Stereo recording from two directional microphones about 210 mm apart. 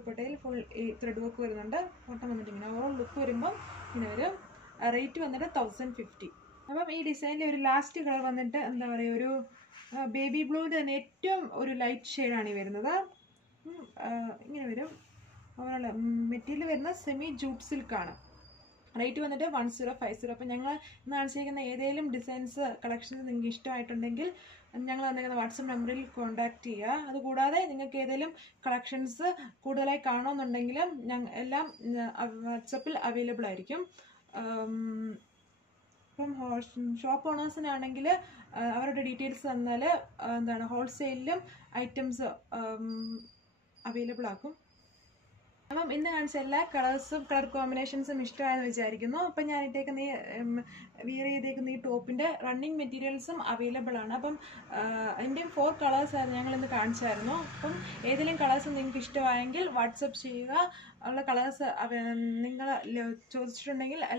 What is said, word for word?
ദുപ്പട്ടയിൽ full ഈ thread work വരുന്നുണ്ട്. Bottom വന്നിട്ട് ഇങ്ങനെ ഓവറോൾ ലുക്ക് വരുമ്പം ഇങ്ങനെ വരും. റേറ്റ് വന്നിട്ട് തൗസൻഡ് ഫിഫ്റ്റി. അപ്പം ഈ ഡിസൈനിൽ ഒരു ലാസ്റ്റ് കളർ വന്നിട്ട് എന്താ പറയുക, ഒരു ബേബി ബ്ലൂവിൻ്റെ തന്നെ ഏറ്റവും ഒരു ലൈറ്റ് ഷെയ്ഡാണ് ഈ വരുന്നത്. ഇങ്ങനെ വരും. ഓവറോൾ മെറ്റീരിയൽ വരുന്നത് സെമി ജൂട്ട് സിൽക്കാണ്. റേറ്റ് വന്നിട്ട് വൺ സീറോ ഫൈവ് സീറോ. അപ്പം ഞങ്ങൾ ഇന്ന് കാണിച്ചിരിക്കുന്ന ഏതെങ്കിലും ഡിസൈൻസ് കളക്ഷൻസ് നിങ്ങൾക്ക് ഇഷ്ടമായിട്ടുണ്ടെങ്കിൽ ഞങ്ങൾ തന്നിരിക്കുന്ന വാട്സപ്പ് നമ്പറിൽ കോൺടാക്റ്റ് ചെയ്യുക. അതുകൂടാതെ നിങ്ങൾക്ക് ഏതെങ്കിലും കളക്ഷൻസ് കൂടുതലായി കാണുമെന്നുണ്ടെങ്കിലും ഞങ്ങൾ എല്ലാം വാട്സപ്പിൽ അവൈലബിൾ ആയിരിക്കും. ഇപ്പം ഷോപ്പ് ഓണേഴ്സിനാണെങ്കിൽ അവരുടെ ഡീറ്റെയിൽസ് തന്നാൽ എന്താണ് ഹോൾസെയിലും ഐറ്റംസ് അവൈലബിൾ ആക്കും. അപ്പം ഇന്ന് കാണിച്ച എല്ലാ കളേഴ്സും കളർ കോമ്പിനേഷൻസും ഇഷ്ടമായെന്ന് വിചാരിക്കുന്നു. അപ്പം ഞാൻ ഇട്ടേക്കുന്ന ഈ വിയർ ചെയ്തേക്കുന്ന ഈ ടോപ്പിൻ്റെ റണ്ണിങ് മെറ്റീരിയൽസും അവൈലബിൾ ആണ്. അപ്പം അതിൻ്റെയും ഫോർ കളേഴ്സായിരുന്നു ഞങ്ങളിന്ന് കാണിച്ചായിരുന്നു. അപ്പം ഏതെങ്കിലും കളേഴ്സ് നിങ്ങൾക്ക് ഇഷ്ടമായെങ്കിൽ വാട്സപ്പ് ചെയ്യുക. ഉള്ള കളേഴ്സ് നിങ്ങൾ ചോദിച്ചിട്ടുണ്ടെങ്കിൽ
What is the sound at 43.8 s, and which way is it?
Speech, 15° right (ahead or behind).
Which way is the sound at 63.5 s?
20° right (ahead or behind).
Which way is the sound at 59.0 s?
25° right (ahead or behind).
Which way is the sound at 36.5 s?
15° right (ahead or behind).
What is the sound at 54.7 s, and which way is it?
A woman's voice, 30° right (ahead or behind).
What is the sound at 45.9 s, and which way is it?
A woman's voice, 20° right (ahead or behind).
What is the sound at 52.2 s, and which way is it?
A woman's voice, 25° right (ahead or behind).